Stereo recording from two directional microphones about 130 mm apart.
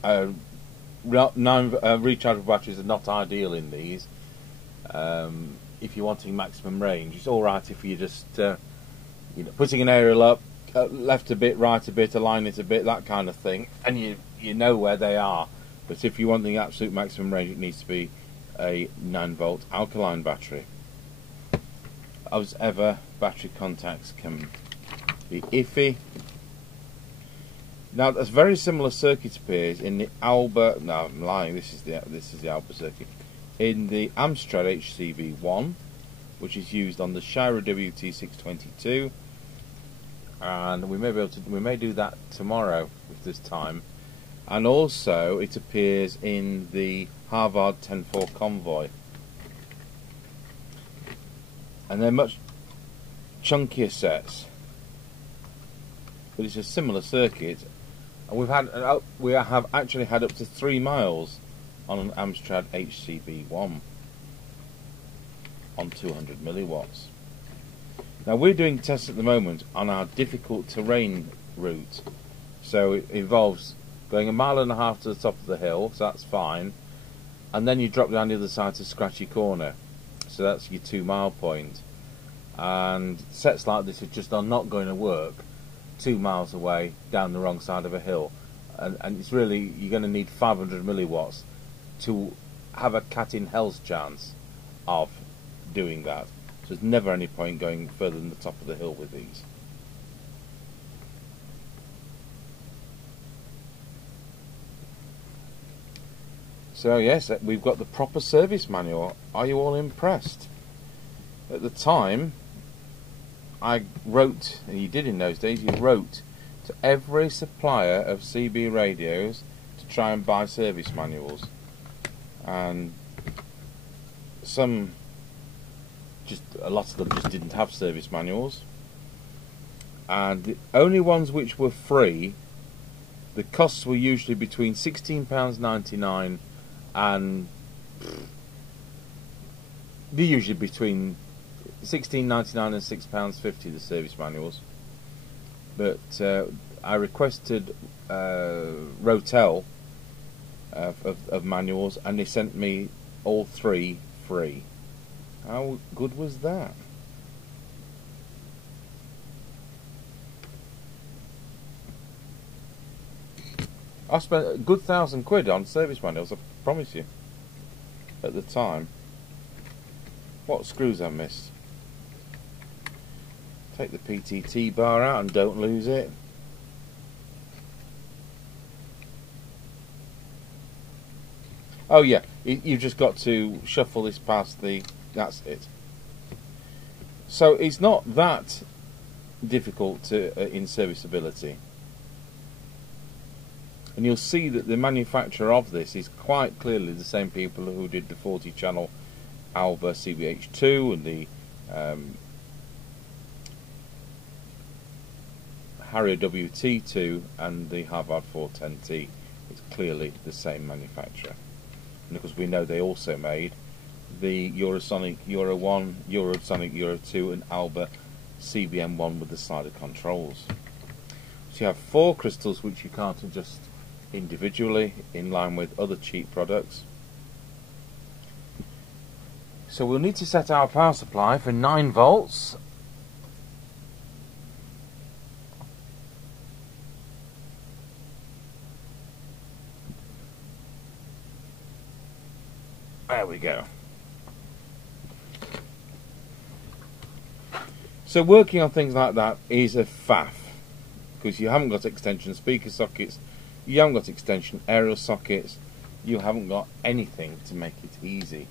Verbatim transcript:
uh, non uh, rechargeable batteries are not ideal in these. Um, if you're wanting maximum range, it's all right if you're just uh, you know, putting an aerial up, uh, left a bit, right a bit, align it a bit, that kind of thing, and you you know where they are. But if you want the absolute maximum range, it needs to be a nine volt alkaline battery. As ever, battery contacts can be iffy. Now, there's very similar circuit appears in the Alba. No, I'm lying. This is the this is the Alba circuit in the Amstrad H C V one, which is used on the Shira W T six twenty-two, and we may be able to we may do that tomorrow if there's time. And also, it appears in the Harvard ten four Convoy, and they're much chunkier sets, but it's a similar circuit. And we've had uh, we have actually had up to three miles on an Amstrad H C V one on two hundred milliwatts. Now we're doing tests at the moment on our difficult terrain route, so it involves going a mile and a half to the top of the hill, so that's fine, and then you drop down the other side to Scratchy Corner, so that's your two mile point. And sets like this are just are not going to work two miles away down the wrong side of a hill, and, and it's really, you're going to need five hundred milliwatts to have a cat in hell's chance of doing that. So there's never any point going further than the top of the hill with these. So yes, we've got the proper service manual. Are you all impressed? At the time, I wrote, and you did in those days, you wrote to every supplier of C B radios to try and buy service manuals. And some, just a lot of them just didn't have service manuals. And the only ones which were free, the costs were usually between sixteen pounds ninety-nine and they're usually between sixteen ninety-nine and six pounds fifty, the service manuals. But uh, I requested uh, Rotel uh, of, of manuals, and they sent me all three free. How good was that? I spent a good thousand quid on service manuals, I promise you, at the time. What screws I missed? Take the P T T bar out and don't lose it. Oh yeah, you've just got to shuffle this past the... that's it. So it's not that difficult to, uh, in serviceability. And you'll see that the manufacturer of this is quite clearly the same people who did the forty channel Alba C B H two and the um, Harrier W T two and the Harvard four ten T. It's clearly the same manufacturer. And of course we know they also made the Eurosonic Euro one, Eurosonic Euro two and Alba C B M one with the slider controls. So you have four crystals which you can't adjust individually, in line with other cheap products. So we'll need to set our power supply for nine volts. There we go. So working on things like that is a faff, because you haven't got extension speaker sockets, you haven't got extension aerial sockets, you haven't got anything to make it easy.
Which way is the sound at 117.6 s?
30° left (ahead or behind).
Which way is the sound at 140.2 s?
30° left (ahead or behind).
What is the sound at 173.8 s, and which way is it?
Speech, 30° left (ahead or behind).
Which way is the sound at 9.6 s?
30° left (ahead or behind).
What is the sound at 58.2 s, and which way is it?
Speech, 20° left (ahead or behind).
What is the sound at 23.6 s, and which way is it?
Speech, 35° left (ahead or behind).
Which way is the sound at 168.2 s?
30° left (ahead or behind).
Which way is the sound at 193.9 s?
30° left (ahead or behind).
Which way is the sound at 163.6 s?
30° left (ahead or behind).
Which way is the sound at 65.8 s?
35° left (ahead or behind).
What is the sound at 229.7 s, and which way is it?
Speech, 30° left (ahead or behind).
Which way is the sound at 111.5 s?
30° left (ahead or behind).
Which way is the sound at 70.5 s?
35° left (ahead or behind).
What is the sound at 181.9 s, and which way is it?
Speech, 35° left (ahead or behind).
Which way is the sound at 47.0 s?
35° left (ahead or behind).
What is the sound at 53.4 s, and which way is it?
Speech, 35° left (ahead or behind).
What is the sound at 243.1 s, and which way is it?
Speech, 25° left (ahead or behind).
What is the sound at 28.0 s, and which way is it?
Speech, 35° left (ahead or behind).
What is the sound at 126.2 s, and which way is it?
Speech, 30° left (ahead or behind).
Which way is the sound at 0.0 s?
30° left (ahead or behind).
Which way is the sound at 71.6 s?
20° left (ahead or behind).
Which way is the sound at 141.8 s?
30° left (ahead or behind).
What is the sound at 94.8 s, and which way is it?
Speech, 25° left (ahead or behind).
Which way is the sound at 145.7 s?
30° left (ahead or behind).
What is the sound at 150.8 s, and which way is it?
Speech, 30° left (ahead or behind).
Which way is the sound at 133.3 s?
30° left (ahead or behind).